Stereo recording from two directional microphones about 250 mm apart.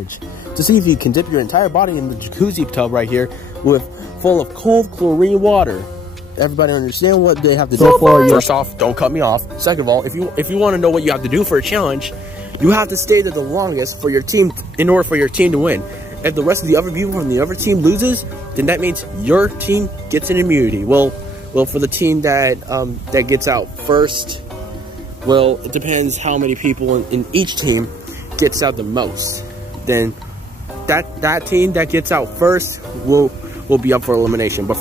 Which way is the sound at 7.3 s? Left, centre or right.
Centre.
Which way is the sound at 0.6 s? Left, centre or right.
Left.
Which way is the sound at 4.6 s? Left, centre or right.
Centre.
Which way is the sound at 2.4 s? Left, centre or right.
Centre.